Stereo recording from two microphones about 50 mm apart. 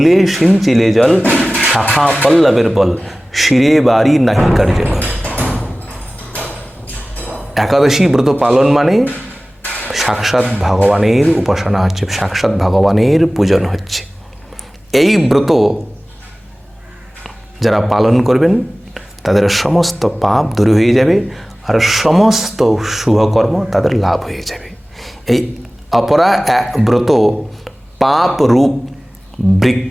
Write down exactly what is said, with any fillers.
ফুলে সিঞ্চিলে জল শাখা পল্লবের বল শিরে বাড়ি নাহি কার্যকর। একাদশী ব্রত পালন মানে সাক্ষাৎ ভগবানের উপাসনা হচ্ছে, সাক্ষাৎ ভগবানের পূজন হচ্ছে। এই ব্রত যারা পালন করবেন তাদের সমস্ত পাপ দূর হয়ে যাবে আর সমস্ত শুভকর্ম তাদের লাভ হয়ে যাবে। এই অপরা ব্রত পাপ রূপ বৃক্ষ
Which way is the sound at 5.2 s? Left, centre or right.
Left.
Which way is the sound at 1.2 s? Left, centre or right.
Left.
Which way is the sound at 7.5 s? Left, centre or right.
Centre.